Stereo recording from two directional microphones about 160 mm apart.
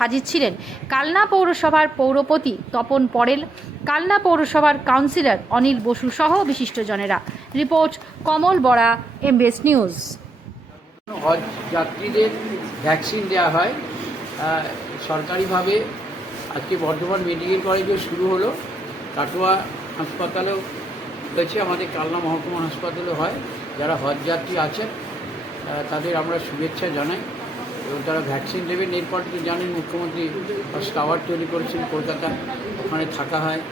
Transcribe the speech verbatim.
হাজির ছিলেন কালনা পৌরসভার পৌরপতি তপন পরেল, কালনা পৌরসভার কাউন্সিলর অনিল বসু সহ বিশিষ্টজনেরা। রিপোর্ট কমল বরা, এমবিএস নিউজ। হজ যাত্রীদের ভ্যাকসিন দেওয়া হয় সরকারিভাবে। আজকে বর্ধমান মেডিকেল কলেজে শুরু হলো, কাটোয়া হাসপাতালেও হয়েছে, আমাদের কালনা মহকুমা হাসপাতালেও হয়। যারা হজ যাত্রী আছেন তাদের আমরা শুভেচ্ছা জানাই এবং তারা ভ্যাকসিন দেবেন। এরপর তো জানেন মুখ্যমন্ত্রী টাওয়ার তৈরি করেছেন কলকাতা, ওখানে থাকা হয়।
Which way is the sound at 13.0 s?
25° left (ahead or behind).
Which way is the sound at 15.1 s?
20° left (ahead or behind).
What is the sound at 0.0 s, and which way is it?
A woman's voice, centre (ahead or behind).